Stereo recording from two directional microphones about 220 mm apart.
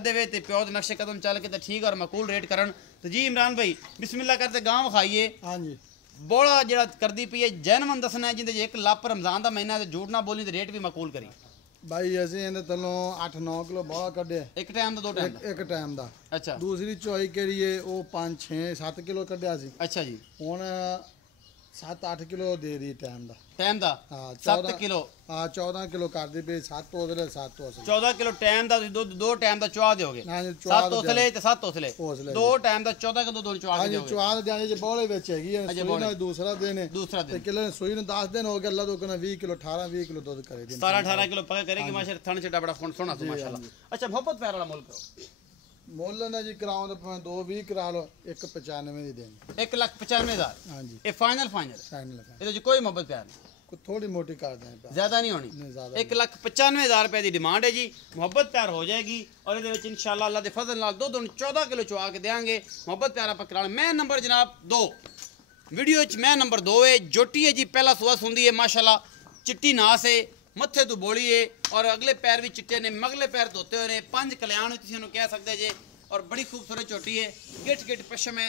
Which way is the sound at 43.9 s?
30° right (ahead or behind).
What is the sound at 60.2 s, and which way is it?
A man's voice, 5° right (ahead or behind).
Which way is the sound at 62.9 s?
5° left (ahead or behind).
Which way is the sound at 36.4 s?
10° left (ahead or behind).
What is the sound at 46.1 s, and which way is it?
Speech, 40° right (ahead or behind).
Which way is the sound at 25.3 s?
Centre (ahead or behind).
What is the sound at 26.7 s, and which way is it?
Speech, 20° left (ahead or behind).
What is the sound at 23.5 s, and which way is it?
Speech, 15° left (ahead or behind).